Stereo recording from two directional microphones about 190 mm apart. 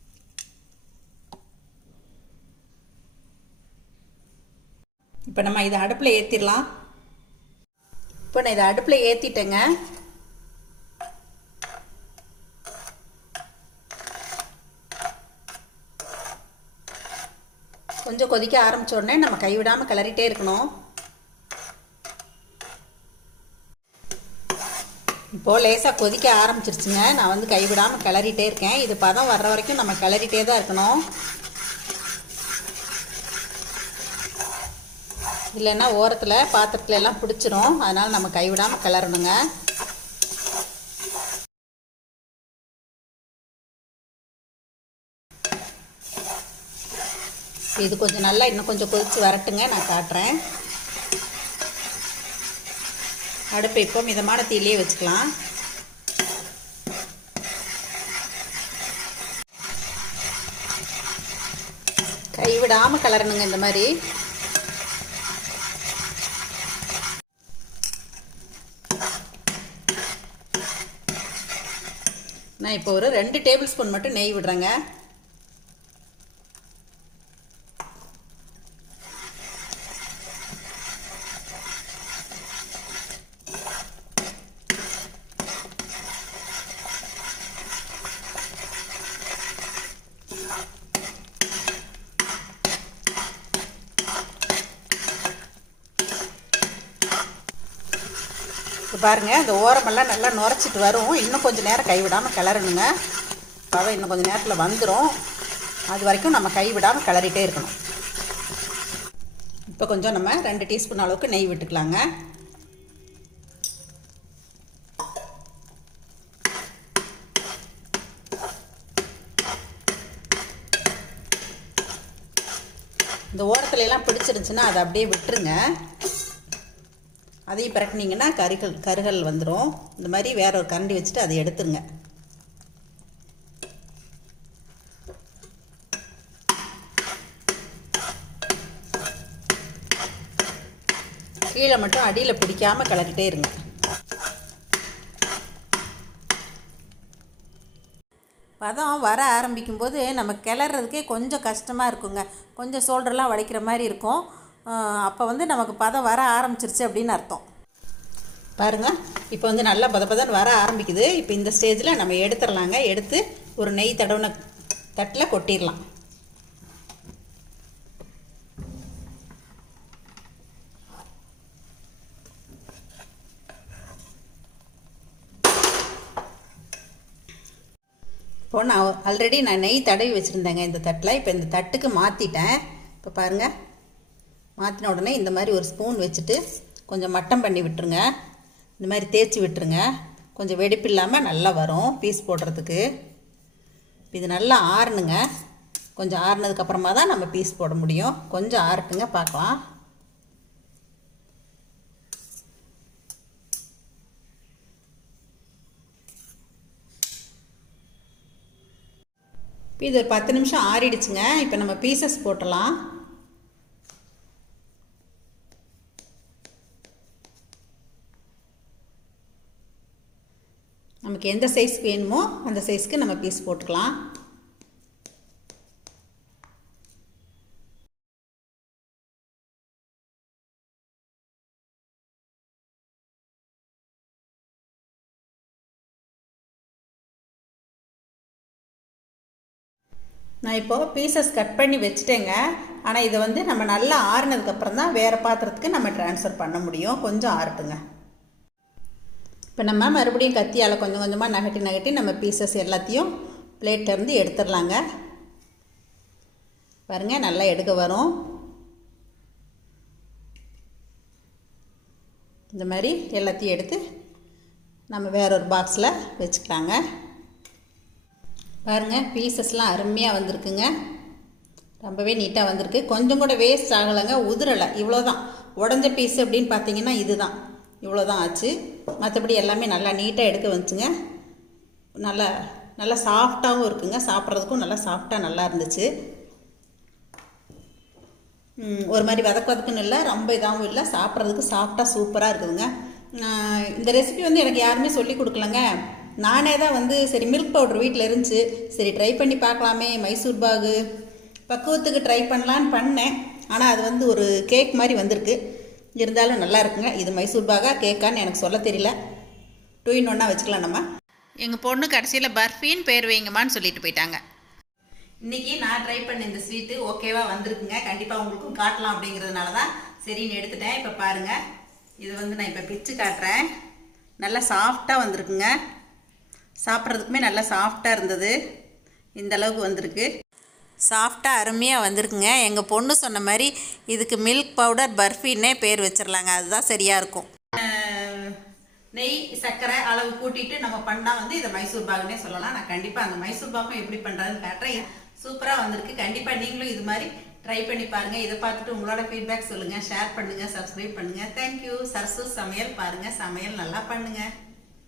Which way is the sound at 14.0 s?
Centre (ahead or behind).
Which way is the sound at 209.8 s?
35° left (ahead or behind).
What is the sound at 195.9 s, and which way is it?
A woman's voice, 35° left (ahead or behind).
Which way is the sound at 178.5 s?
35° left (ahead or behind).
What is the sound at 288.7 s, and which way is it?
A woman's voice, 40° left (ahead or behind).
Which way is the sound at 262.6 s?
20° left (ahead or behind).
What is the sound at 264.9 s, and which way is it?
A woman's voice, 20° left (ahead or behind).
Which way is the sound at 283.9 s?
35° left (ahead or behind).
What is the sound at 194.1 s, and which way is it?
A woman's voice, 35° left (ahead or behind).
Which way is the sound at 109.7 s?
45° left (ahead or behind).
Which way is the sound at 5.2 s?
40° right (ahead or behind).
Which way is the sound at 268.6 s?
30° left (ahead or behind).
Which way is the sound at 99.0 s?
5° left (ahead or behind).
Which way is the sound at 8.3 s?
45° left (ahead or behind).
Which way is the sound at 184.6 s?
45° left (ahead or behind).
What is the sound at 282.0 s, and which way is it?
A woman's voice, 35° left (ahead or behind).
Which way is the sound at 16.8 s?
5° left (ahead or behind).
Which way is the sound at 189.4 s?
40° left (ahead or behind).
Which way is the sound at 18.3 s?
45° left (ahead or behind).